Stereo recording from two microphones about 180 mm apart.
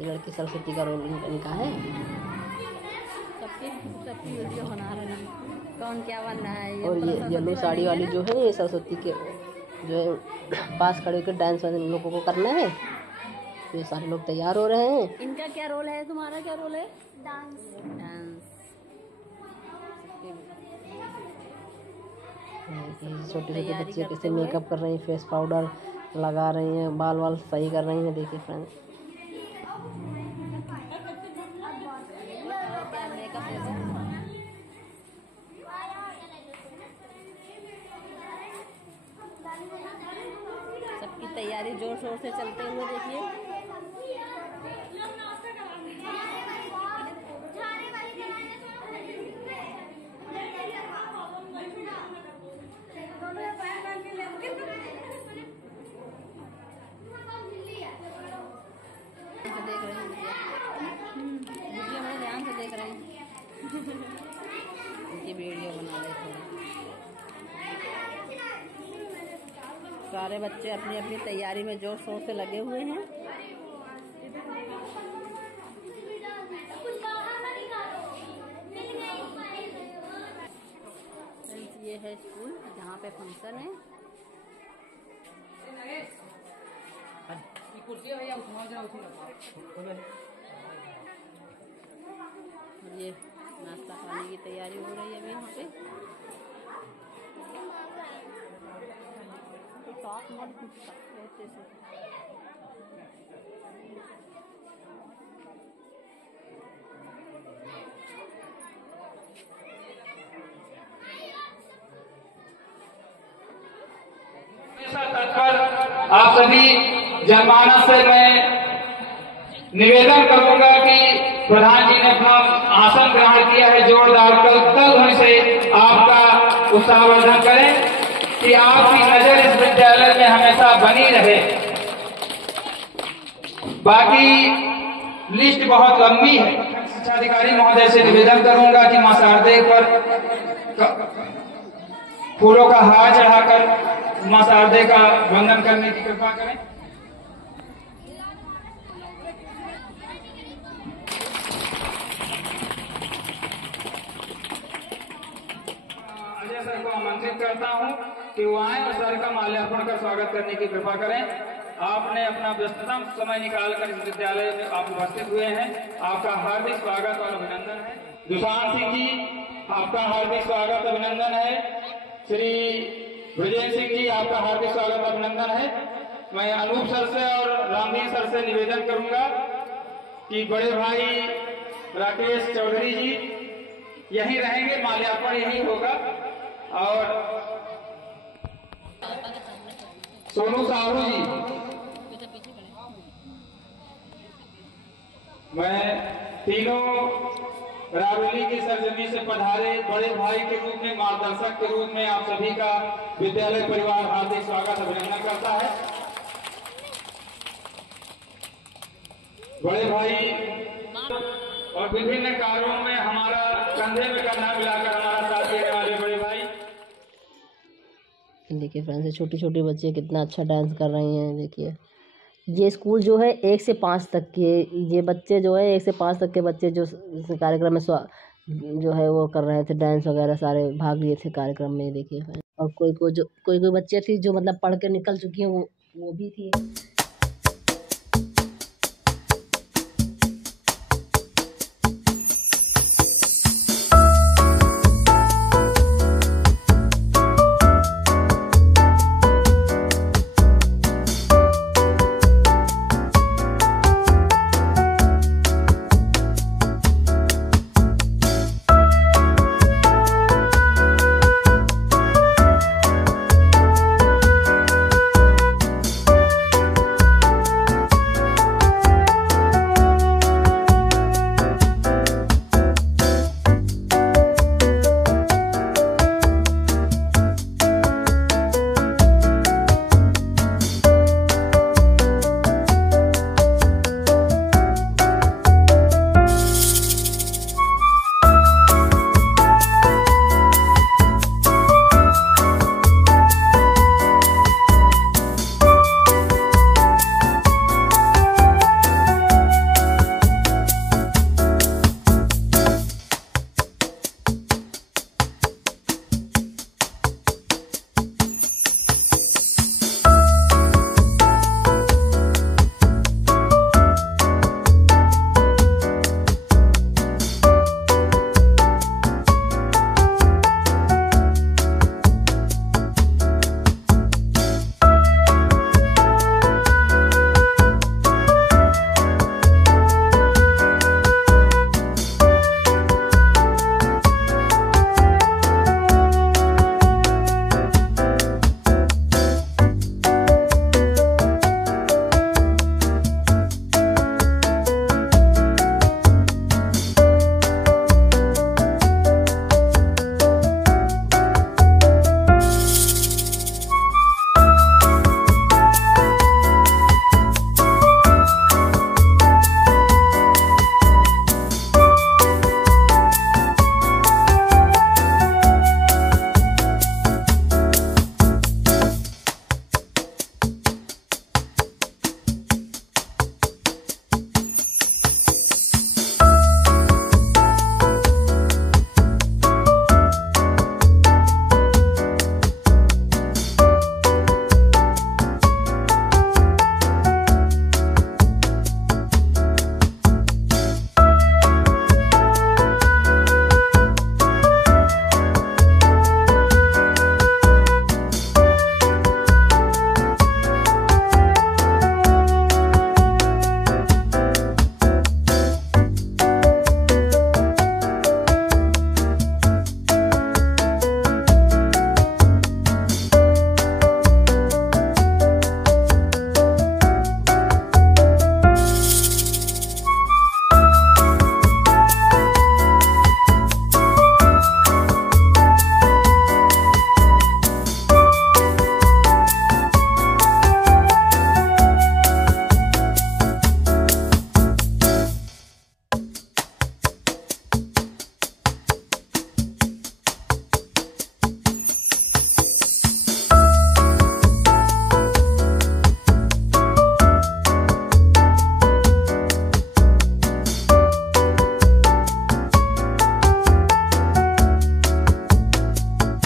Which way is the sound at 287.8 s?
Centre (ahead or behind).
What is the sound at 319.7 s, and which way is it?
Music, centre (ahead or behind).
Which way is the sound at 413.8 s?
Centre (ahead or behind).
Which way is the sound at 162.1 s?
Centre (ahead or behind).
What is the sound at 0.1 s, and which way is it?
A woman's voice, 10° right (ahead or behind).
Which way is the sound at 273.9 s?
Centre (ahead or behind).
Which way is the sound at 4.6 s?
15° right (ahead or behind).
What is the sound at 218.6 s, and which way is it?
Speech, 50° right (ahead or behind).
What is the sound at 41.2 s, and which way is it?
Chatter, 5° right (ahead or behind).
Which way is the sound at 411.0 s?
Centre (ahead or behind).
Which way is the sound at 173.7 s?
35° right (ahead or behind).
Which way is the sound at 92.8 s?
5° right (ahead or behind).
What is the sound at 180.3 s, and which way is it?
A man's voice, centre (ahead or behind).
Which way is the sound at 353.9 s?
Centre (ahead or behind).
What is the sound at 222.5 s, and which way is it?
Speech, 15° right (ahead or behind).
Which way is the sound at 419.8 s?
Centre (ahead or behind).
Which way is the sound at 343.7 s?
Centre (ahead or behind).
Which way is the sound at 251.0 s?
Centre (ahead or behind).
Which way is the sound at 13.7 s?
15° right (ahead or behind).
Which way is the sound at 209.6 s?
40° left (ahead or behind).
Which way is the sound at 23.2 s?
15° right (ahead or behind).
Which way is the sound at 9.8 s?
10° right (ahead or behind).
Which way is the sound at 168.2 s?
45° right (ahead or behind).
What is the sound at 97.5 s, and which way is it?
Music, 40° left (ahead or behind).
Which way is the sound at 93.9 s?
5° right (ahead or behind).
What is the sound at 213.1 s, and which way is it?
Speech, 25° left (ahead or behind).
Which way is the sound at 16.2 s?
25° right (ahead or behind).